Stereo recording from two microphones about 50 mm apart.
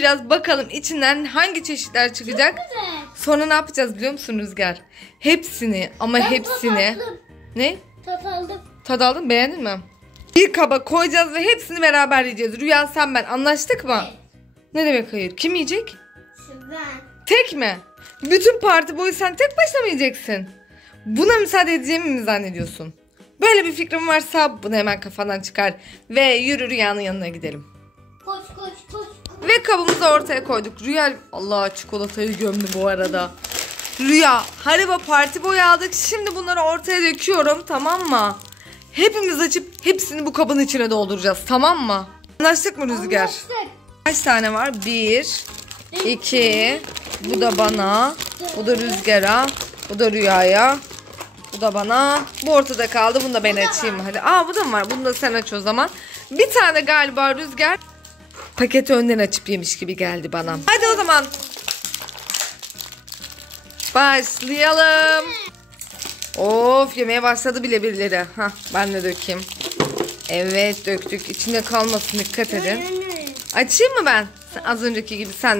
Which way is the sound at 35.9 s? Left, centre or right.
Centre.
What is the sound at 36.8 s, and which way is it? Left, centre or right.
A woman's voice, centre.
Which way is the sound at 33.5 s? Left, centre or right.
Centre.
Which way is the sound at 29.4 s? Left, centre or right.
Centre.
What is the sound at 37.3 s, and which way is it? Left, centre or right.
Speech, right.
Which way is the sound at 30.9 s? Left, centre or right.
Centre.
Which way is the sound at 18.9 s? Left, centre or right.
Centre.